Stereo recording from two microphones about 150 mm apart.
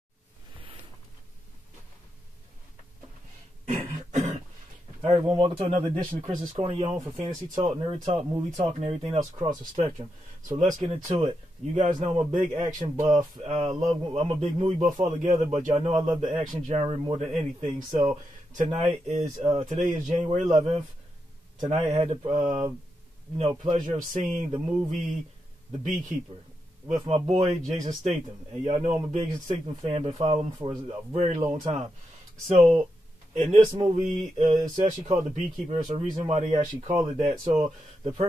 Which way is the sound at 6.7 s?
50° right (ahead or behind).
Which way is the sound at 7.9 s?
30° right (ahead or behind).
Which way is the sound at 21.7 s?
45° right (ahead or behind).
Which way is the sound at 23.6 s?
50° right (ahead or behind).